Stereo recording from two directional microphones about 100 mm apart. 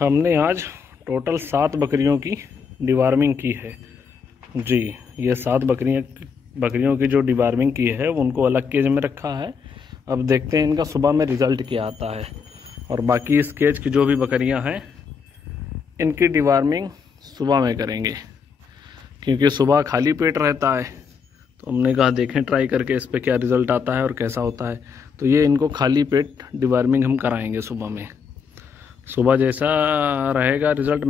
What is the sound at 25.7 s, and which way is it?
Speech, 45° right (ahead or behind).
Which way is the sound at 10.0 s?
30° right (ahead or behind).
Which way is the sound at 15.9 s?
25° right (ahead or behind).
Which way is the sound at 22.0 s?
5° right (ahead or behind).